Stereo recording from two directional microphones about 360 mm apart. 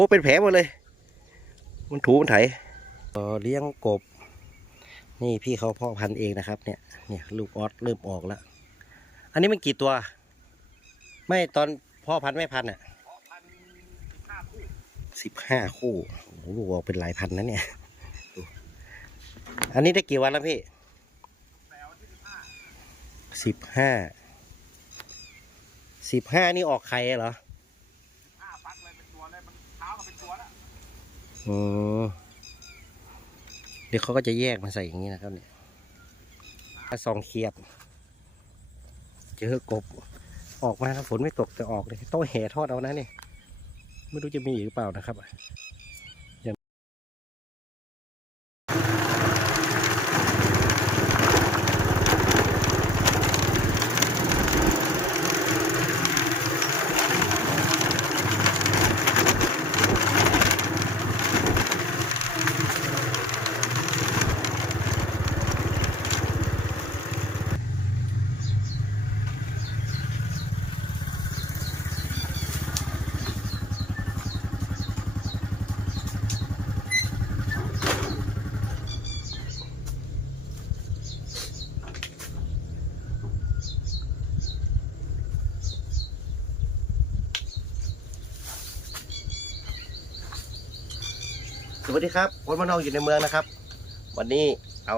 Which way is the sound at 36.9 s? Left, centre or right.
Centre.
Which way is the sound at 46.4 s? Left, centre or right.
Centre.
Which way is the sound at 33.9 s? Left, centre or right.
Centre.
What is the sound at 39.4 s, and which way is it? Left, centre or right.
Speech, centre.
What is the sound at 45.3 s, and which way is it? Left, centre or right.
Speech, left.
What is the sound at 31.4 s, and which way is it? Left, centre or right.
Speech, centre.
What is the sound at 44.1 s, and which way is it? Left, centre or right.
Speech, centre.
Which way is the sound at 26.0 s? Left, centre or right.
Centre.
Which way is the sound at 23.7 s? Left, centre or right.
Centre.